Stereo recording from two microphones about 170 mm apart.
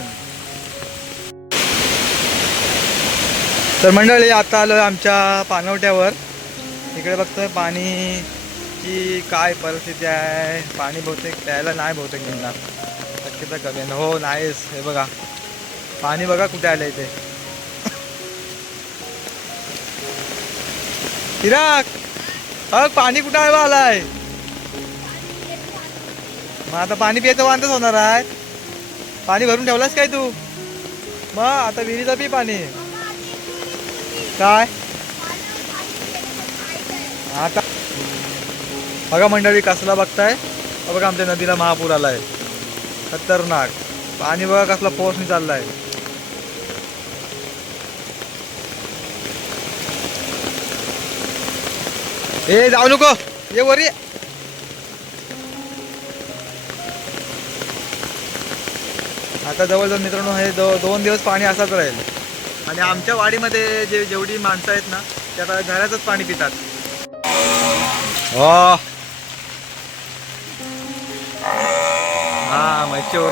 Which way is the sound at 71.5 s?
20° right (ahead or behind).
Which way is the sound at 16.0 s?
Centre (ahead or behind).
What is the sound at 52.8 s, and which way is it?
Speech, centre (ahead or behind).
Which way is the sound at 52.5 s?
15° left (ahead or behind).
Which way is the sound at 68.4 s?
15° right (ahead or behind).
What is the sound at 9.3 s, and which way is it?
Speech, 5° right (ahead or behind).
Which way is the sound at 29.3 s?
10° right (ahead or behind).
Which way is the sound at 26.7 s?
5° right (ahead or behind).